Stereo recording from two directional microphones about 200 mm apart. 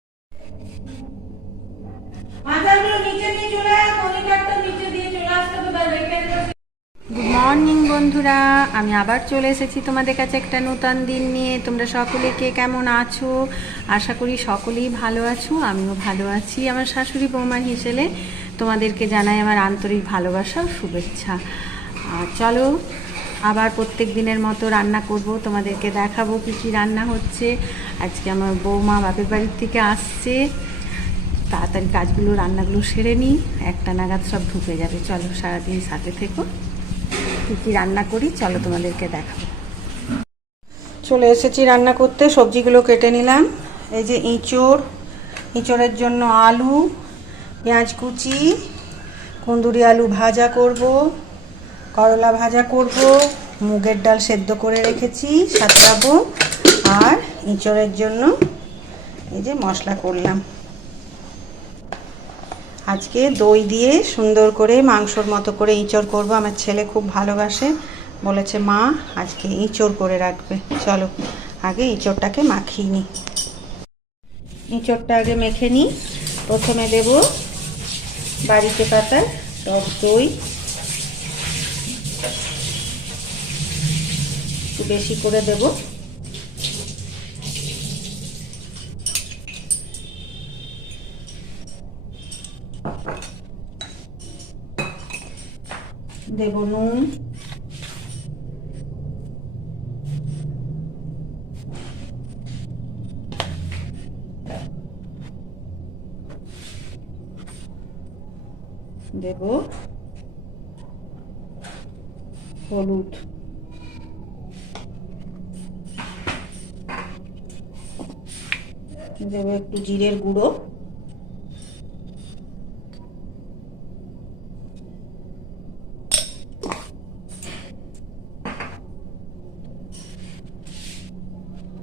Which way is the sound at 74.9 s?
40° left (ahead or behind).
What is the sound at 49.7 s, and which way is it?
Speech, 15° right (ahead or behind).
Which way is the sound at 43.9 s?
10° right (ahead or behind).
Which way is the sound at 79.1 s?
40° left (ahead or behind).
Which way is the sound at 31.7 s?
5° left (ahead or behind).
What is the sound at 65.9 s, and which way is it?
A woman's voice, centre (ahead or behind).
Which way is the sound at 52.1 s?
20° right (ahead or behind).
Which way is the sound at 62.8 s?
10° right (ahead or behind).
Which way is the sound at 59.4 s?
15° right (ahead or behind).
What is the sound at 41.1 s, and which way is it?
A woman's voice, 20° right (ahead or behind).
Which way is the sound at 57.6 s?
15° right (ahead or behind).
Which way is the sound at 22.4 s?
5° left (ahead or behind).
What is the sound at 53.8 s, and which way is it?
Speech, 20° right (ahead or behind).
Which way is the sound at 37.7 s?
10° left (ahead or behind).